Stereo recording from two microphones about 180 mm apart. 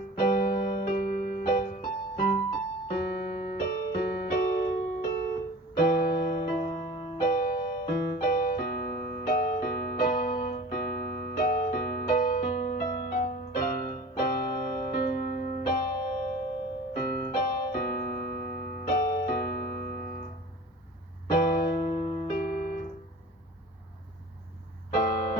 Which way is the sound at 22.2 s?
50° left (ahead or behind).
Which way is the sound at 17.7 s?
60° left (ahead or behind).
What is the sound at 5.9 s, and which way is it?
Music, 55° left (ahead or behind).